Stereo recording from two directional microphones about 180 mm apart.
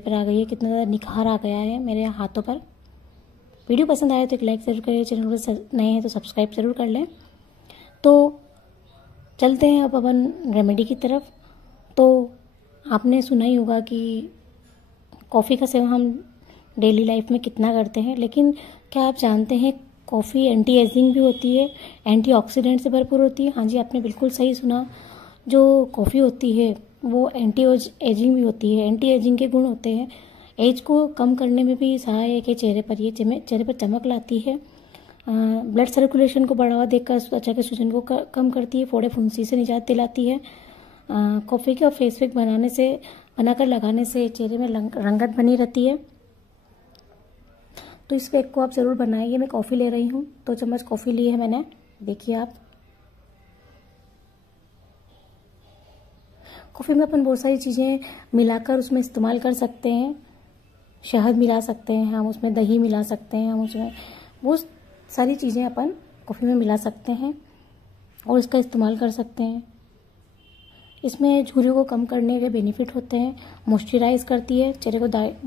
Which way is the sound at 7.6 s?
35° left (ahead or behind).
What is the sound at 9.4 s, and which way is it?
A woman's voice, 35° left (ahead or behind).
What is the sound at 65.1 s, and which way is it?
A woman's voice, 20° left (ahead or behind).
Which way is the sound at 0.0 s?
35° left (ahead or behind).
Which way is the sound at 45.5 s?
30° left (ahead or behind).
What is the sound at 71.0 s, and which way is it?
A woman's voice, 25° left (ahead or behind).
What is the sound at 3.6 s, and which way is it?
A woman's voice, 35° left (ahead or behind).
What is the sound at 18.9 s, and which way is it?
A woman's voice, 35° left (ahead or behind).